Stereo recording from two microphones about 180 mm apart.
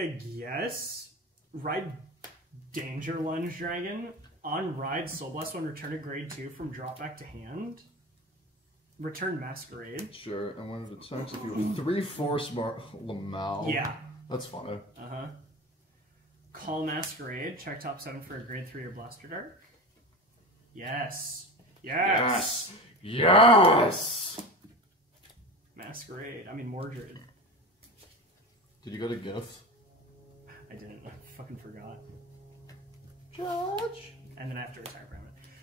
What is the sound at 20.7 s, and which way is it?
Speech, 55° right (ahead or behind).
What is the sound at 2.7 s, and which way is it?
Speech, 50° right (ahead or behind).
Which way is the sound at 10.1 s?
30° left (ahead or behind).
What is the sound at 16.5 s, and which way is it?
Speech, 50° right (ahead or behind).